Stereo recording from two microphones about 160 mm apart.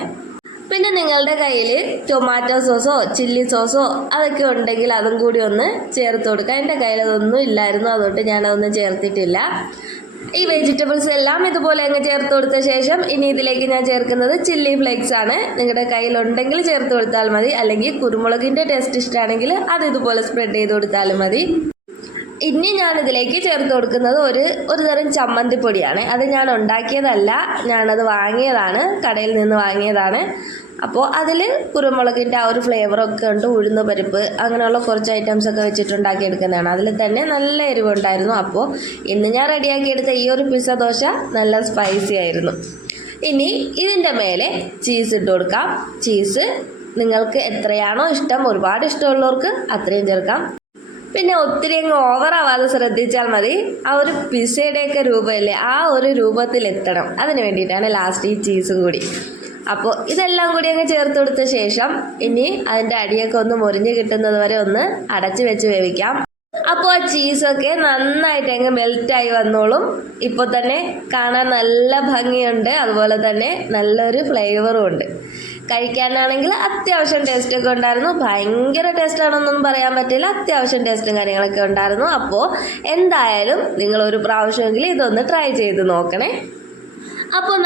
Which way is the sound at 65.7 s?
20° right (ahead or behind).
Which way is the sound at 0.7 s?
25° right (ahead or behind).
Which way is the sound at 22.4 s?
20° right (ahead or behind).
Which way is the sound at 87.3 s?
25° right (ahead or behind).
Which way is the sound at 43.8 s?
20° right (ahead or behind).